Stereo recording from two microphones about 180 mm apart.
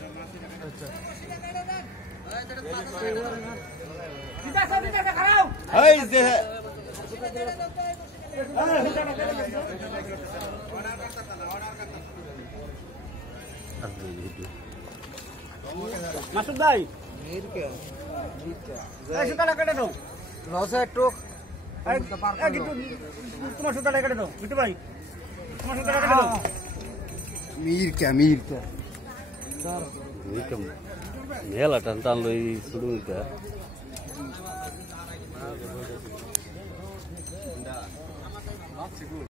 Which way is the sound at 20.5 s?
10° left (ahead or behind).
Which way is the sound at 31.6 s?
5° right (ahead or behind).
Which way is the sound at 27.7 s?
65° left (ahead or behind).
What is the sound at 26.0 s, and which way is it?
A man's voice, 10° right (ahead or behind).